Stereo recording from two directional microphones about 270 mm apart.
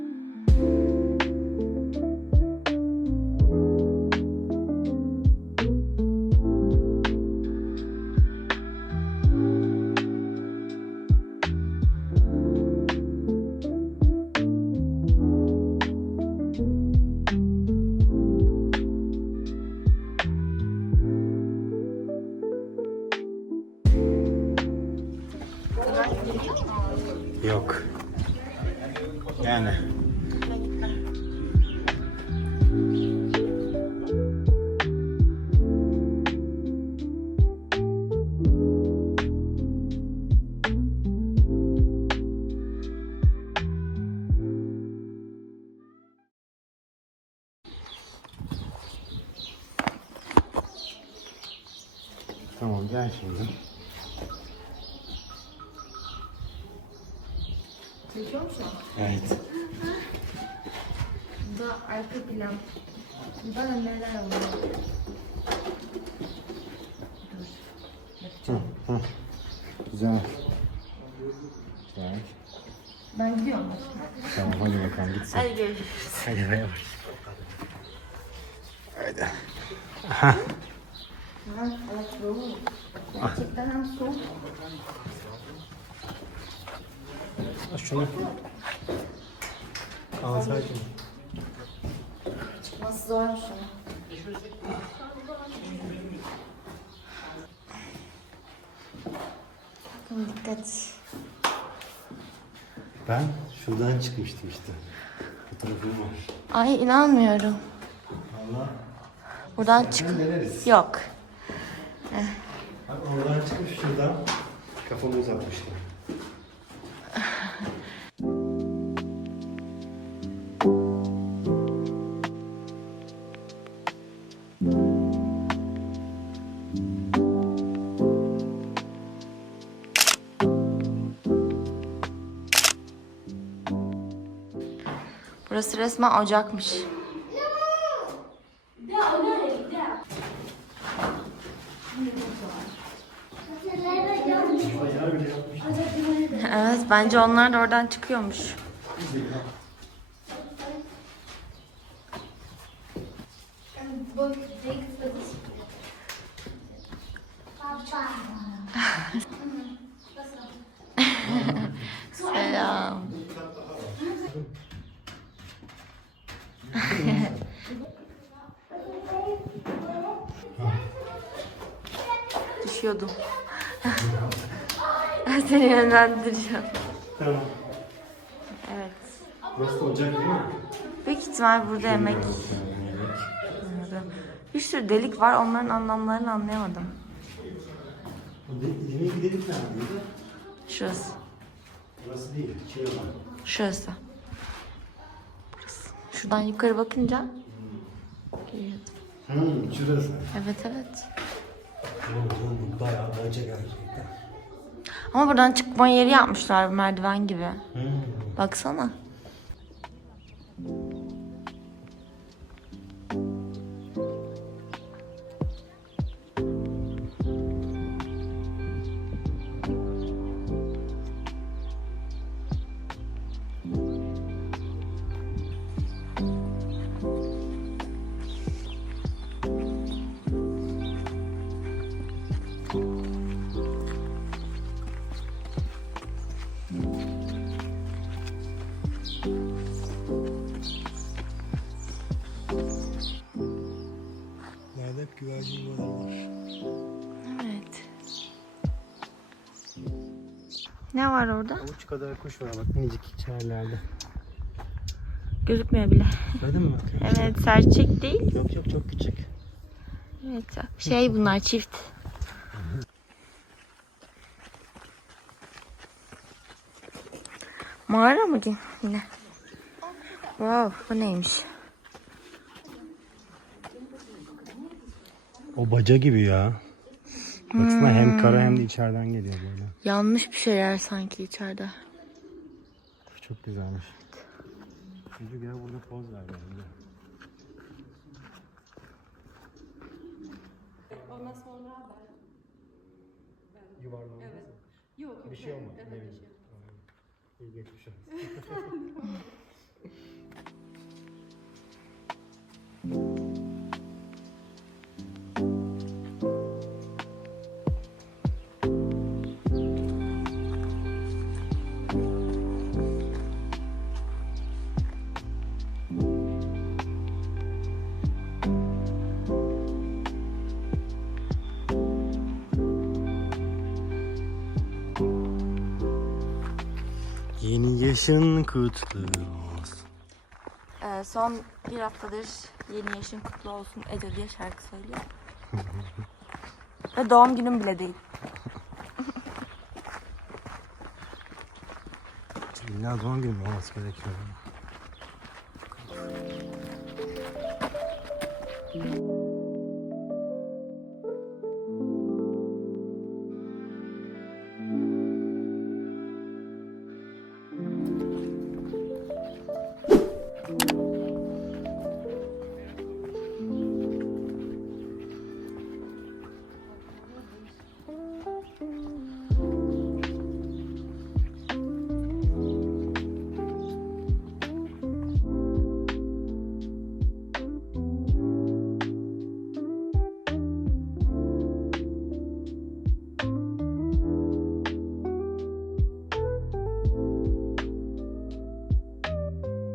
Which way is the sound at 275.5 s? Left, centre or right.
Right.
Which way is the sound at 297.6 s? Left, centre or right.
Centre.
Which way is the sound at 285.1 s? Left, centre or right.
Centre.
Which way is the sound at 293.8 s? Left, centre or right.
Centre.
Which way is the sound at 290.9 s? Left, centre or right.
Centre.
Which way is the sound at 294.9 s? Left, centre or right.
Centre.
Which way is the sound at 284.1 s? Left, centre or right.
Centre.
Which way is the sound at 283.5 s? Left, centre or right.
Right.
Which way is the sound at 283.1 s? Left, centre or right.
Right.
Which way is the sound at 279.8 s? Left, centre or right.
Centre.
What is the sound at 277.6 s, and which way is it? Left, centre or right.
Speech, right.